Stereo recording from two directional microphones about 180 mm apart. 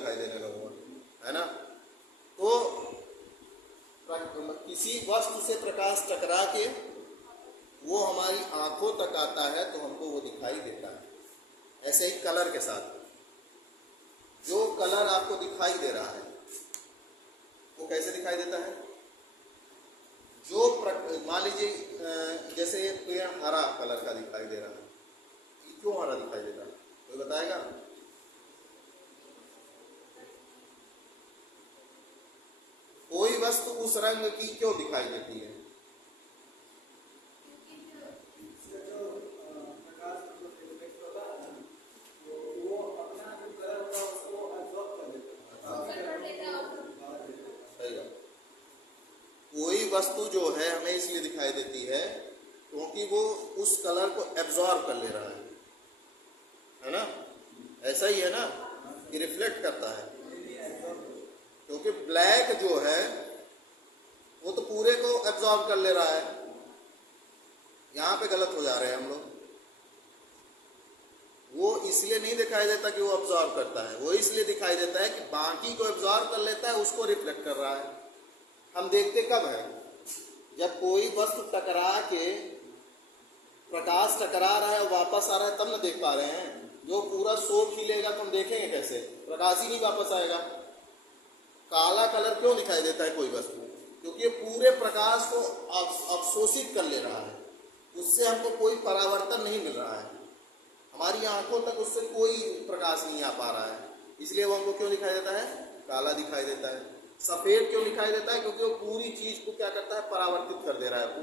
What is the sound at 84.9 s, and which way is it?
A man's voice, 30° left (ahead or behind).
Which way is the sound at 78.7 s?
10° left (ahead or behind).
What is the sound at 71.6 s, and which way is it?
A man's voice, 15° right (ahead or behind).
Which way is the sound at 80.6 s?
35° left (ahead or behind).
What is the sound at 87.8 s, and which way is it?
A man's voice, 35° left (ahead or behind).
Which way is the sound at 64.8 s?
15° right (ahead or behind).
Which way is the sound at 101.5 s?
20° right (ahead or behind).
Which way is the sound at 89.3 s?
30° left (ahead or behind).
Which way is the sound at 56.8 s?
10° right (ahead or behind).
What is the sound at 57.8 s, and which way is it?
A man's voice, 10° right (ahead or behind).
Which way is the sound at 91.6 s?
30° left (ahead or behind).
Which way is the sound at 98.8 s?
20° right (ahead or behind).